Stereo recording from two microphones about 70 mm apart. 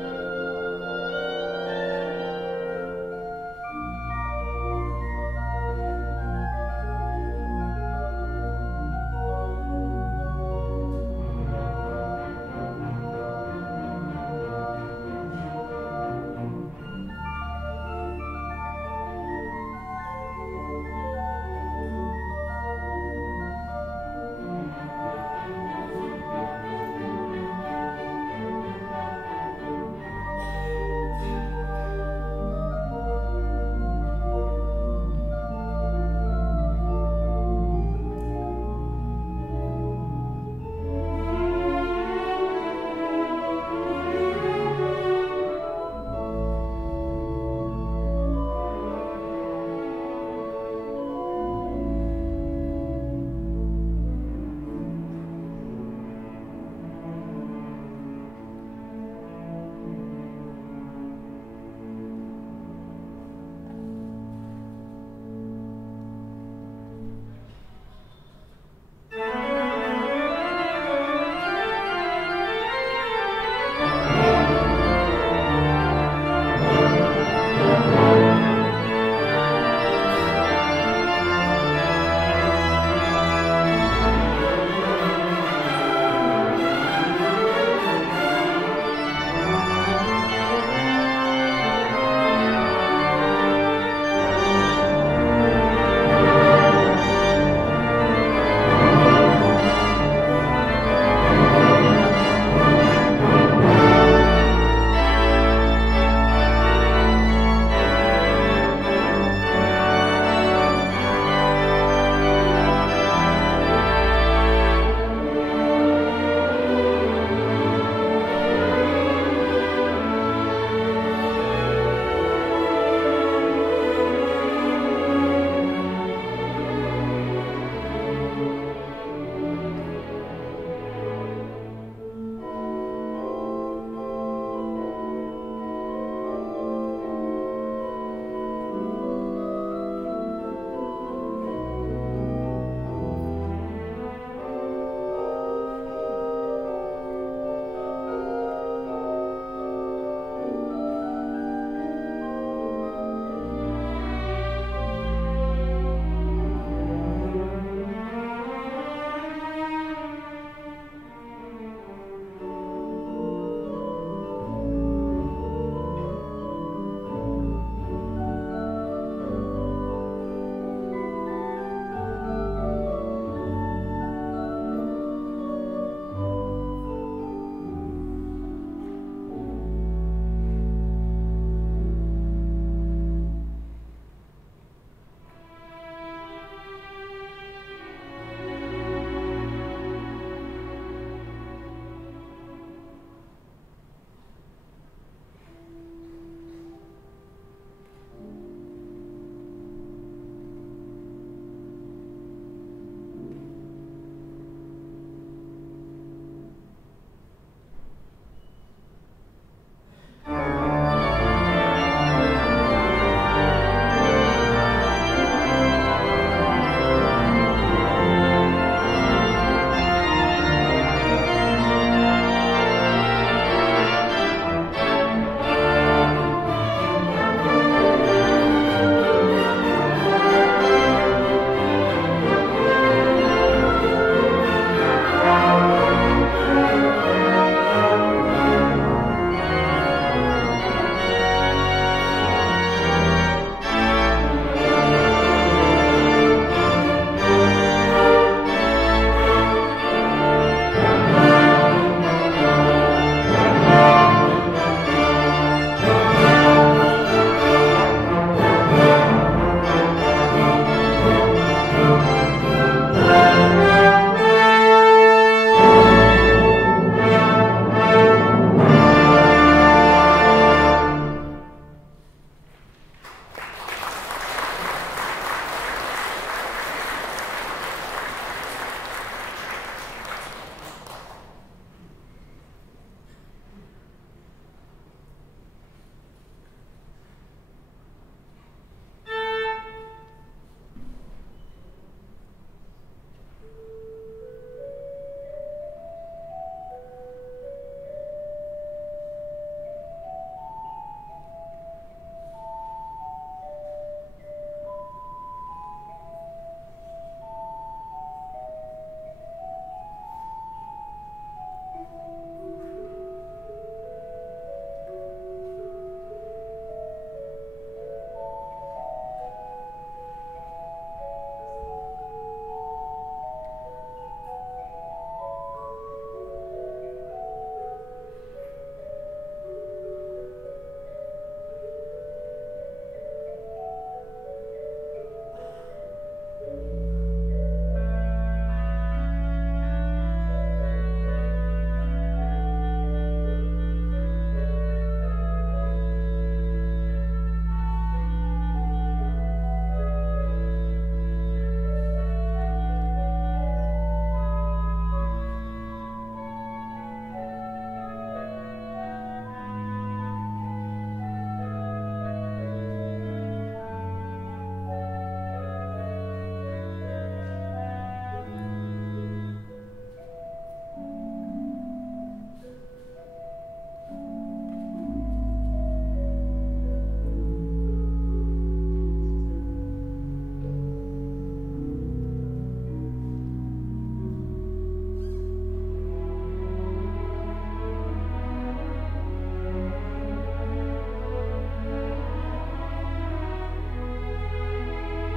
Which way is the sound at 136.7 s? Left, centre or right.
Centre.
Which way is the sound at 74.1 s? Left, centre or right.
Centre.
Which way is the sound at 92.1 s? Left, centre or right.
Centre.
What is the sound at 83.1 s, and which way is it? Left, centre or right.
Music, centre.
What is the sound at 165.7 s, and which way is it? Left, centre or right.
Organ, centre.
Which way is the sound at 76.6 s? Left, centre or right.
Centre.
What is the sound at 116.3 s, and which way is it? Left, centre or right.
Music, centre.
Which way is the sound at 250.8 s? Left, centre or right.
Centre.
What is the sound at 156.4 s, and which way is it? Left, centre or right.
Music, centre.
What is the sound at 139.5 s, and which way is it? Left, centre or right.
Music, centre.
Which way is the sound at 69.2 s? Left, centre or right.
Centre.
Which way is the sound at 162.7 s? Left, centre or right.
Centre.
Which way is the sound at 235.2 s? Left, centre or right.
Centre.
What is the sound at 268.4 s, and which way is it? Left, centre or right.
Music, centre.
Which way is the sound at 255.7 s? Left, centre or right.
Centre.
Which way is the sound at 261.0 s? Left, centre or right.
Centre.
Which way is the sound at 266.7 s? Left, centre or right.
Centre.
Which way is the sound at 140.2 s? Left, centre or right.
Centre.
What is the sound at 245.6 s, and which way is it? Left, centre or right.
Music, centre.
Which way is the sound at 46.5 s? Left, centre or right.
Centre.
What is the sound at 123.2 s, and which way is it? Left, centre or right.
Music, centre.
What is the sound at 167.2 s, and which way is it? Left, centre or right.
Organ, centre.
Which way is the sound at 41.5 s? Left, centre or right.
Centre.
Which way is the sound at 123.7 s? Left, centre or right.
Centre.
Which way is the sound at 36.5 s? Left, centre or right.
Centre.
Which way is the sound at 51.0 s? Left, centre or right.
Centre.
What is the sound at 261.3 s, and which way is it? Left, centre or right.
Music, centre.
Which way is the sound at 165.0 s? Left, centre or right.
Centre.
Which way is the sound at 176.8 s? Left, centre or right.
Centre.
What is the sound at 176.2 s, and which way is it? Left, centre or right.
Organ, centre.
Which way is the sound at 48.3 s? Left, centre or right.
Centre.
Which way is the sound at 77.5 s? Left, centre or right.
Centre.